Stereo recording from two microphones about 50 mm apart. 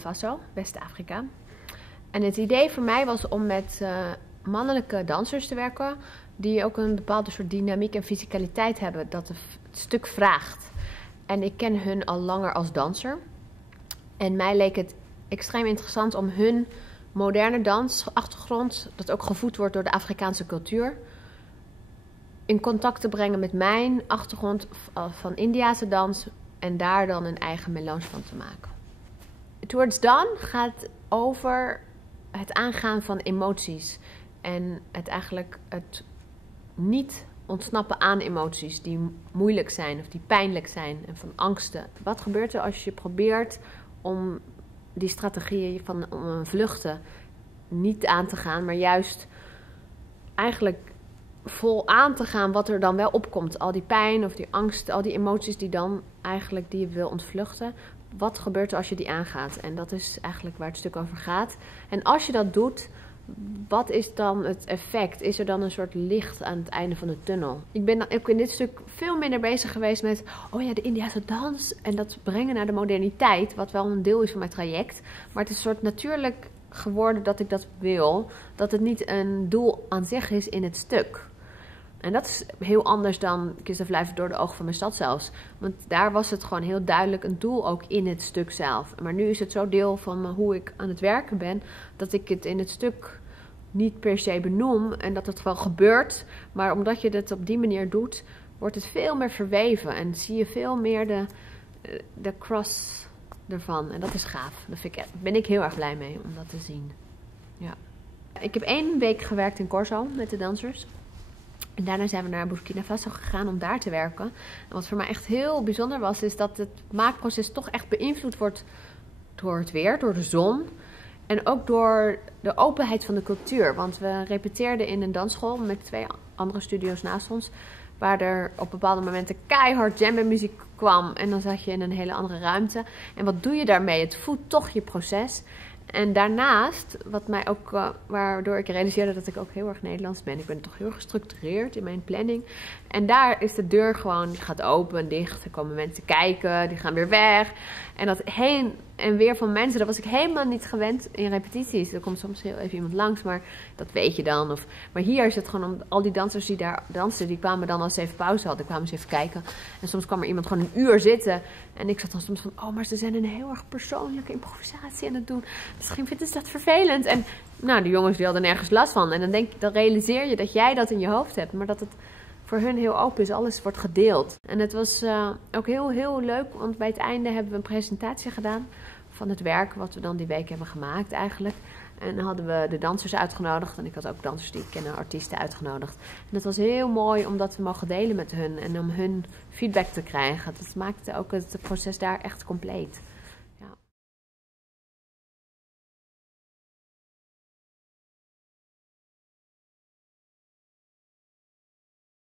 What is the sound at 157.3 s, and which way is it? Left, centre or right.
Speech, right.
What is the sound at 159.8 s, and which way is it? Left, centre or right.
Speech, right.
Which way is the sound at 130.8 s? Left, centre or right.
Right.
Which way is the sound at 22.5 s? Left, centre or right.
Right.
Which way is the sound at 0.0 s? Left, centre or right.
Right.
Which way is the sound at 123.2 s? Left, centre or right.
Right.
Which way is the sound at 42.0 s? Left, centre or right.
Right.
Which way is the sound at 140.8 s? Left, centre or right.
Right.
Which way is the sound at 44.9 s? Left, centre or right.
Right.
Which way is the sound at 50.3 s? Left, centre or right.
Right.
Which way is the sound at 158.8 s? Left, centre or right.
Centre.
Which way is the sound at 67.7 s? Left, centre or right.
Right.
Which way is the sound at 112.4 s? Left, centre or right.
Right.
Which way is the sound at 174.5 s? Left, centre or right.
Right.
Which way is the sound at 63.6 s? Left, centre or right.
Right.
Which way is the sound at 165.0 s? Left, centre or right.
Right.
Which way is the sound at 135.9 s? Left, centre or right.
Right.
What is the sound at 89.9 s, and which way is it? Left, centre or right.
A woman's voice, right.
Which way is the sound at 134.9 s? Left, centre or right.
Right.